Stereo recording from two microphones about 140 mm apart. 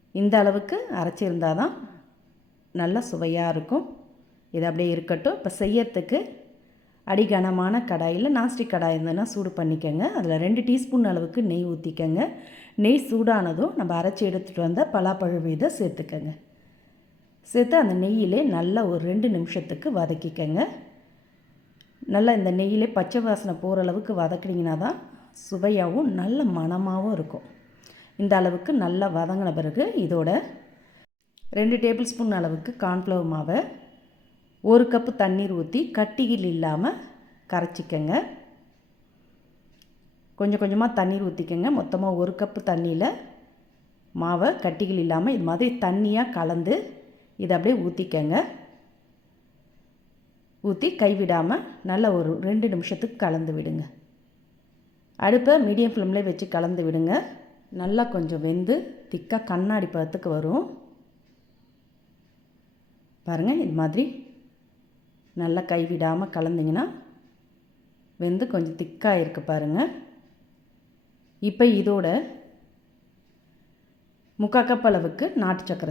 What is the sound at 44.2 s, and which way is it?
A woman's voice, 25° left (ahead or behind).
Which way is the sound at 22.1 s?
20° left (ahead or behind).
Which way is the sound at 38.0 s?
25° left (ahead or behind).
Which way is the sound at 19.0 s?
20° left (ahead or behind).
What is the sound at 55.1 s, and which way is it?
A woman's voice, 25° left (ahead or behind).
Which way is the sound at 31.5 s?
20° left (ahead or behind).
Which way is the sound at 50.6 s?
25° left (ahead or behind).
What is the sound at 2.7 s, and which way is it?
A woman's voice, 20° left (ahead or behind).